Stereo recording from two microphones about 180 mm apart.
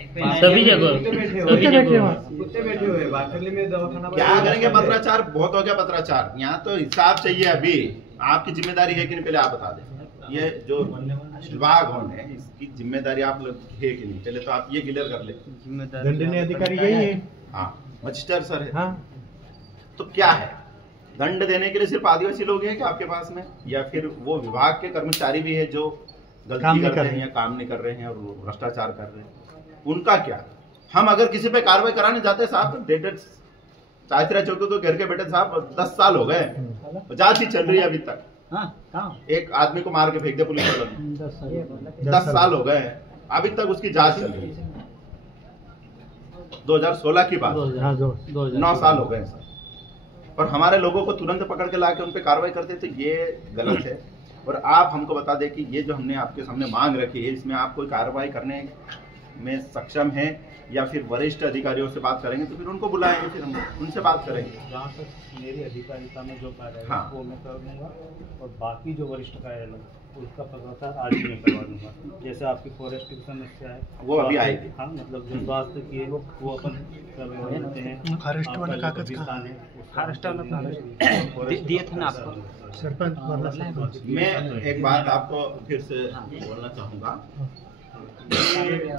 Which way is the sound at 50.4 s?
15° right (ahead or behind).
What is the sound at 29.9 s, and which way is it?
A man's voice, 20° right (ahead or behind).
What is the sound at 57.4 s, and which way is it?
Speech, 15° right (ahead or behind).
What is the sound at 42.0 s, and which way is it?
A man's voice, 20° right (ahead or behind).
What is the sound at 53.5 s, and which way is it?
A man's voice, 20° right (ahead or behind).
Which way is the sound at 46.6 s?
15° right (ahead or behind).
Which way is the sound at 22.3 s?
20° right (ahead or behind).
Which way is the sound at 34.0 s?
15° right (ahead or behind).